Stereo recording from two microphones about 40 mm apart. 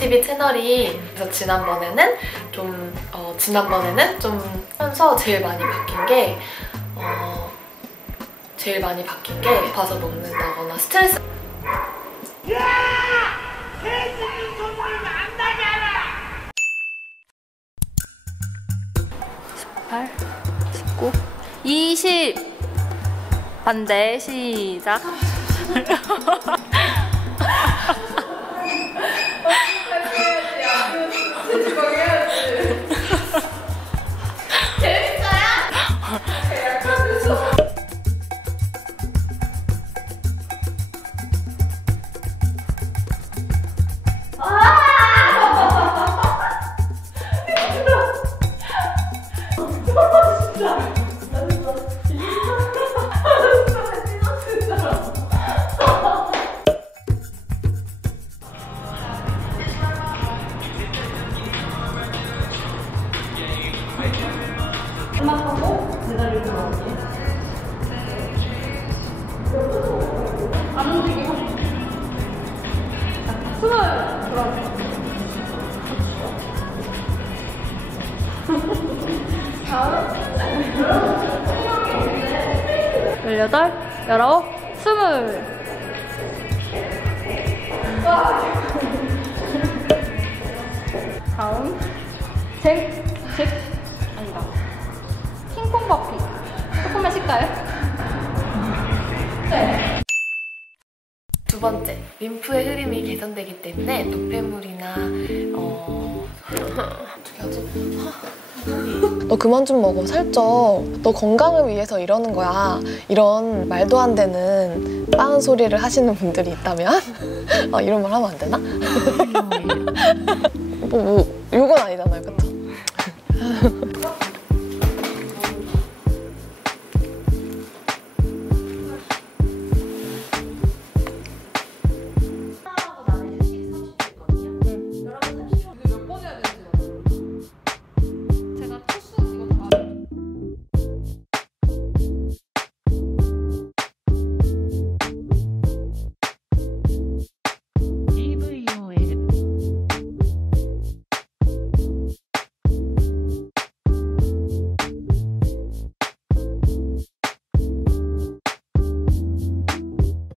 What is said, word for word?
티비 채널이 그래서 지난번에는 좀 어, 지난번에는 좀 하면서 제일 많이 바뀐 게 어, 제일 많이 바뀐 게 봐서 먹는다거나 스트레스 십팔, 십구, 이십 반대 시작. 음악하고 제자리로 돌아올게. 안 움직이고 숨을 돌아올게. 열여덟, 열아홉, 스물. 다음 잭, 잭 아니다. 킹콩 버피 조금만 쉴까요? 네. 두 번째, 림프의 흐름이 개선되기 때문에 노폐물이나 어... 어떻게 하지? 너 그만 좀 먹어, 살쪄. 너 건강을 위해서 이러는 거야. 이런 말도 안 되는 빠은 소리를 하시는 분들이 있다면 아, 이런 말 하면 안 되나? 뭐, 뭐 욕은 아니잖아요, 그쵸?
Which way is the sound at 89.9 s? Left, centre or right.
Centre.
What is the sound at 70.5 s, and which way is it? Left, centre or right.
Music, left.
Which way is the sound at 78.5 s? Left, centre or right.
Left.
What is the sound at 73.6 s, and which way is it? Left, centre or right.
Music, right.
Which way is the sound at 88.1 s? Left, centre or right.
Centre.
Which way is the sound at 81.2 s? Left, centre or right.
Left.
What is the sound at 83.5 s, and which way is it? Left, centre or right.
A woman's voice, centre.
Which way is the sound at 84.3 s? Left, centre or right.
Centre.